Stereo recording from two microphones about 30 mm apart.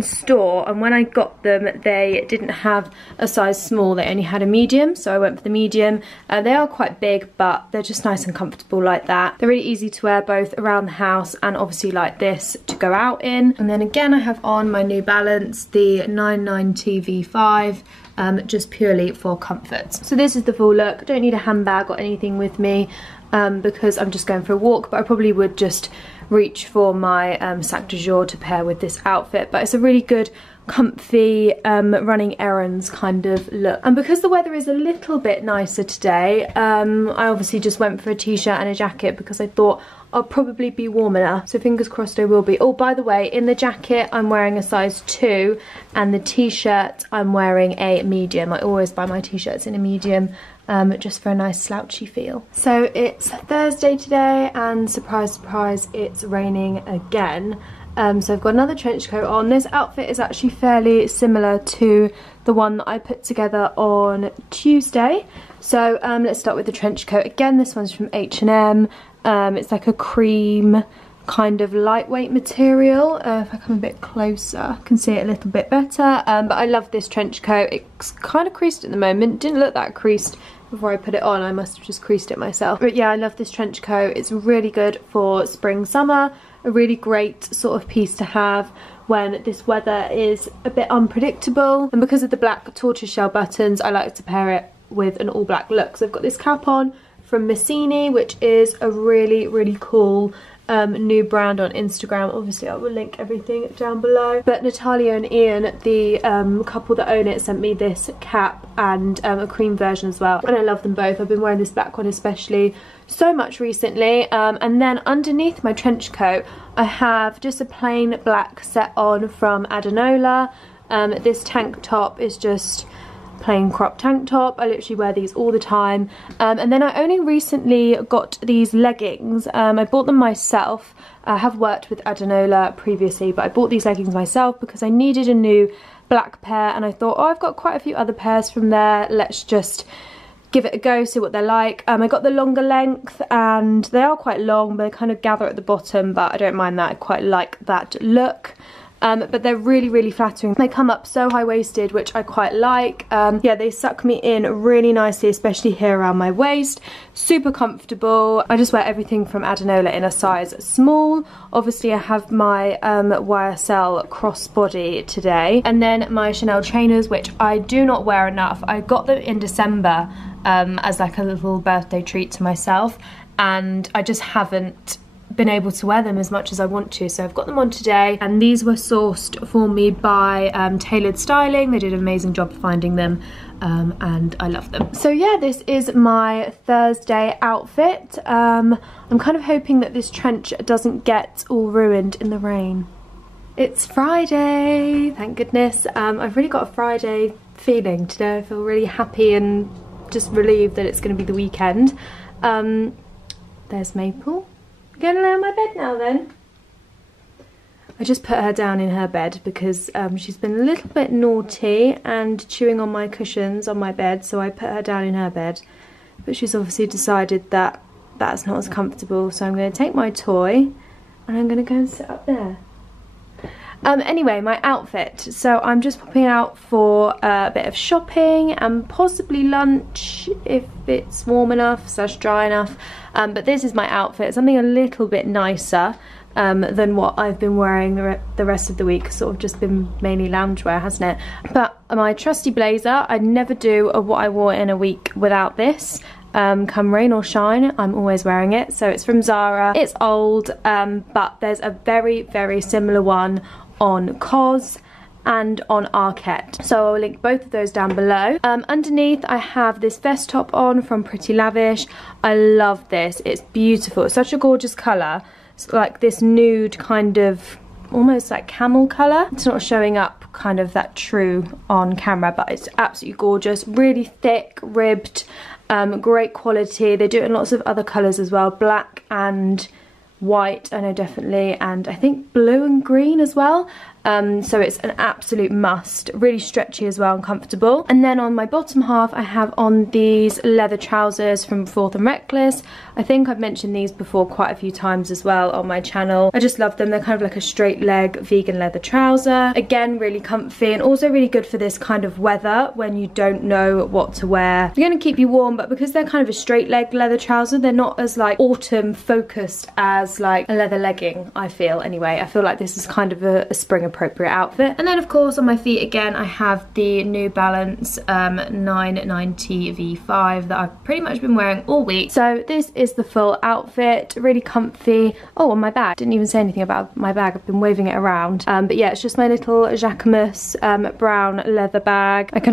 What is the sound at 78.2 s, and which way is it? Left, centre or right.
Speech, centre.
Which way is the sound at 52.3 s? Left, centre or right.
Centre.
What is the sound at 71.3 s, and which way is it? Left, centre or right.
Speech, centre.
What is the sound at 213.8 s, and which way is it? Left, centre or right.
Speech, centre.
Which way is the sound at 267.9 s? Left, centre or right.
Centre.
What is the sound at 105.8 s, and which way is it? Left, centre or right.
A woman's voice, centre.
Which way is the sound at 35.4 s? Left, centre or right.
Centre.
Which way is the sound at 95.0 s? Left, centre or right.
Right.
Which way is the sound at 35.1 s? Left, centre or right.
Right.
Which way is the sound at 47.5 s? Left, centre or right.
Right.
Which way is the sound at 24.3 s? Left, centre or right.
Centre.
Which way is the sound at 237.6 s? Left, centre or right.
Centre.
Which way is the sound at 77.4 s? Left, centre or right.
Centre.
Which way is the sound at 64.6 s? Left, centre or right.
Right.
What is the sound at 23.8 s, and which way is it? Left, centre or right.
A woman's voice, centre.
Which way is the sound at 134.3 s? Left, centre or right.
Centre.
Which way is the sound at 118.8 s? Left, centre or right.
Centre.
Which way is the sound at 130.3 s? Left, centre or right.
Centre.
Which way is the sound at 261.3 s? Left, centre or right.
Centre.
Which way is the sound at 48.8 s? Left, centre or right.
Centre.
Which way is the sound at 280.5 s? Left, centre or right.
Centre.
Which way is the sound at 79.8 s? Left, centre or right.
Centre.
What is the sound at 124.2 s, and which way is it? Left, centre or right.
Speech, right.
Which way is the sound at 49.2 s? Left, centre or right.
Right.